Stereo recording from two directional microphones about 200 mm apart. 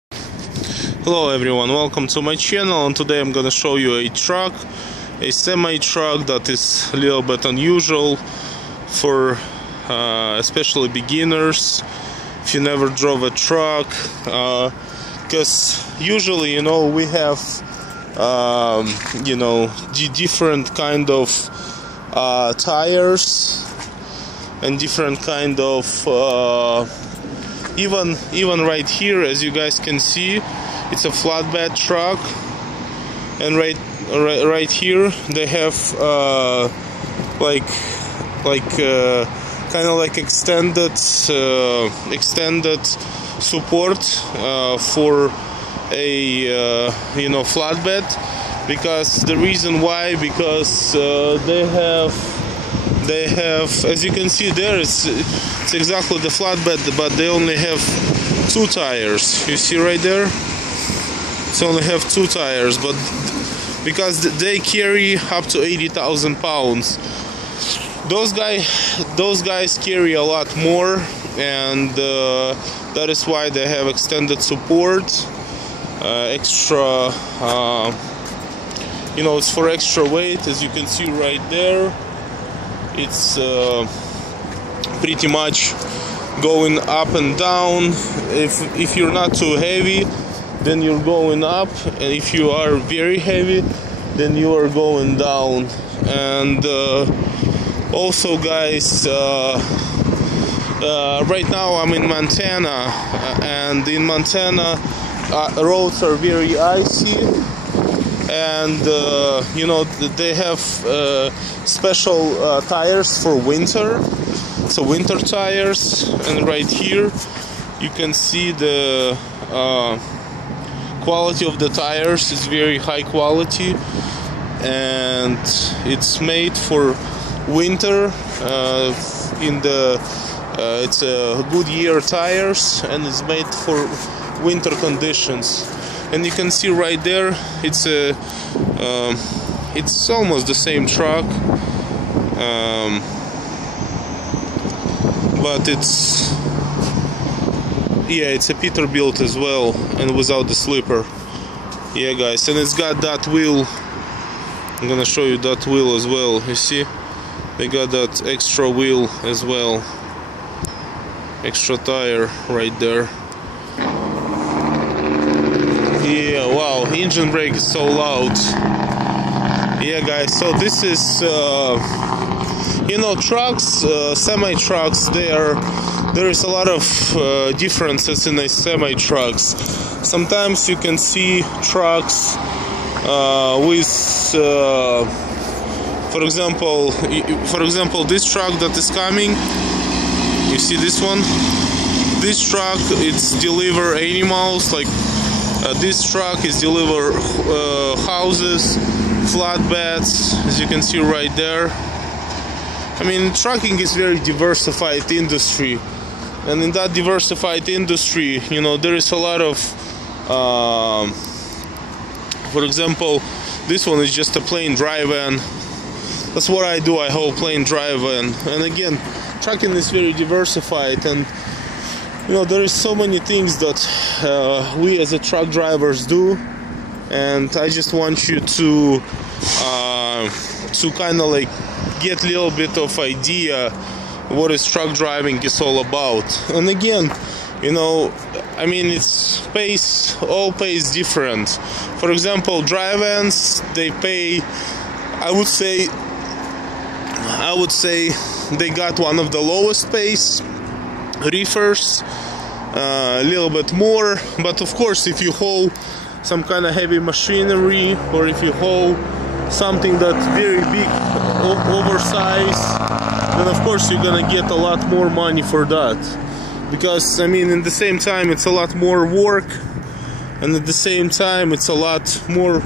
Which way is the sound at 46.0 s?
5° left (ahead or behind).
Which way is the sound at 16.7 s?
20° left (ahead or behind).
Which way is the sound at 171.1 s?
25° left (ahead or behind).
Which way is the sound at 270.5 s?
30° left (ahead or behind).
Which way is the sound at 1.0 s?
Centre (ahead or behind).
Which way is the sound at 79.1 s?
Centre (ahead or behind).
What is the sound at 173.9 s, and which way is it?
Speech, 15° left (ahead or behind).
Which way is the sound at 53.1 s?
5° left (ahead or behind).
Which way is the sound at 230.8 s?
20° left (ahead or behind).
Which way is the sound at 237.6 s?
15° left (ahead or behind).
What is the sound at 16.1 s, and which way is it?
Speech, 5° left (ahead or behind).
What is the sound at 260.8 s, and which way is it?
Speech, 35° left (ahead or behind).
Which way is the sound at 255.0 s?
20° right (ahead or behind).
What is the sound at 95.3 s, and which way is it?
Speech, 5° right (ahead or behind).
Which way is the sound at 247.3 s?
10° left (ahead or behind).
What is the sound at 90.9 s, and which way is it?
Speech, 20° right (ahead or behind).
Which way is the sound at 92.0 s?
5° left (ahead or behind).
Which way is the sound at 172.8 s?
5° left (ahead or behind).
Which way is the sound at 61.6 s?
5° right (ahead or behind).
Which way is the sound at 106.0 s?
20° left (ahead or behind).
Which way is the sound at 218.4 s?
20° right (ahead or behind).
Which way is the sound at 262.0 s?
Centre (ahead or behind).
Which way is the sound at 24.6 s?
5° left (ahead or behind).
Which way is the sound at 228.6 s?
10° left (ahead or behind).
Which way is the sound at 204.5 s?
20° left (ahead or behind).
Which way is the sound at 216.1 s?
15° left (ahead or behind).